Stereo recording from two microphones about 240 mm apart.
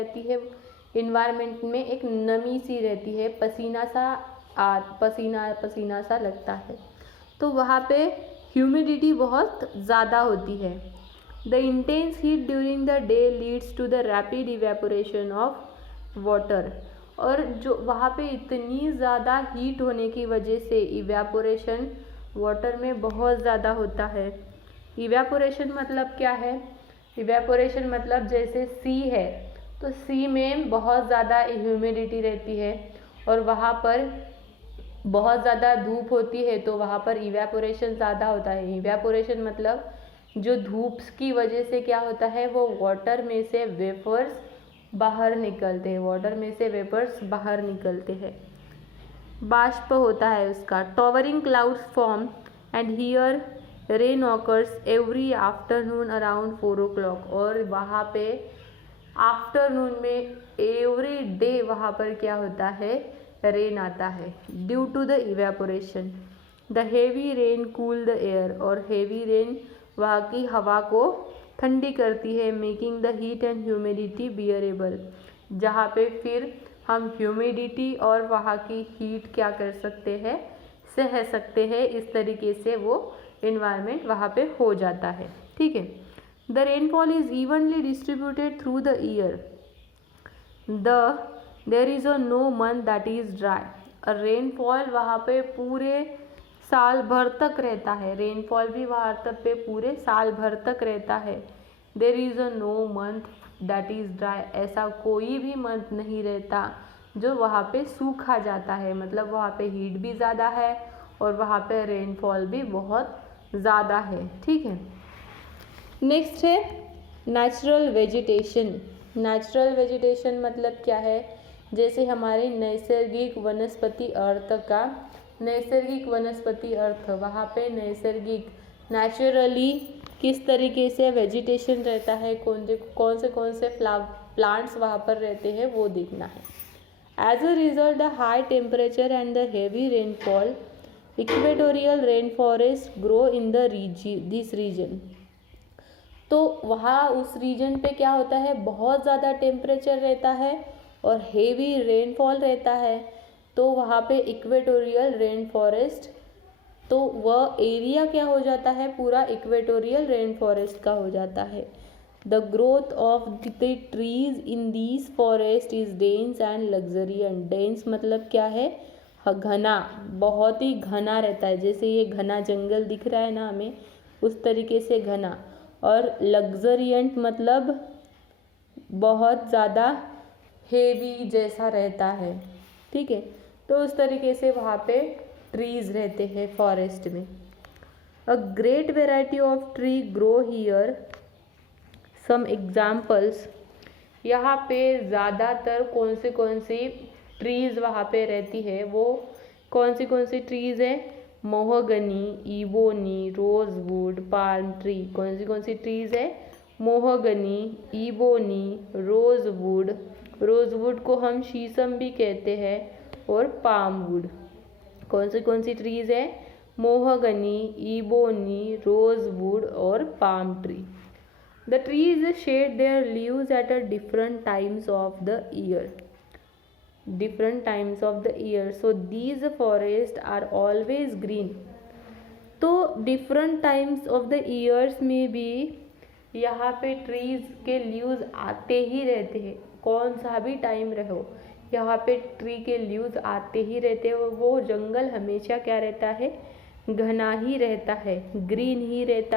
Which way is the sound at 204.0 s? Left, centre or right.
Centre.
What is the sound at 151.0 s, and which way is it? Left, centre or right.
A woman's voice, left.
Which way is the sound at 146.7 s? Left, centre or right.
Centre.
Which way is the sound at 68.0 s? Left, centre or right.
Centre.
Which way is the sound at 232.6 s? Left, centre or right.
Centre.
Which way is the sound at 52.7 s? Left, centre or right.
Centre.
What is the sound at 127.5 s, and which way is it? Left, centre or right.
A woman's voice, centre.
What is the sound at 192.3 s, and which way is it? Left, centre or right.
A woman's voice, centre.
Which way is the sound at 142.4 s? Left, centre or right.
Left.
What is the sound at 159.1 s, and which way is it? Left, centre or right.
A woman's voice, centre.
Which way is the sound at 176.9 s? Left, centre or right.
Centre.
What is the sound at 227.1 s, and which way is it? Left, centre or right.
A woman's voice, centre.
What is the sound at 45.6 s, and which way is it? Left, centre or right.
A woman's voice, centre.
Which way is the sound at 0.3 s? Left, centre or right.
Centre.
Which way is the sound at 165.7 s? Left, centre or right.
Left.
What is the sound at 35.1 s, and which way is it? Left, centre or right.
A woman's voice, centre.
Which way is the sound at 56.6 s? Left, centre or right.
Left.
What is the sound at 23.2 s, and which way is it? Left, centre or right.
A woman's voice, centre.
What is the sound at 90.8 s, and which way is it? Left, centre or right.
A woman's voice, centre.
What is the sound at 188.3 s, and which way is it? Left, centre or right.
Speech, centre.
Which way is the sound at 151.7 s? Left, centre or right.
Centre.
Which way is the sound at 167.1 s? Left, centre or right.
Centre.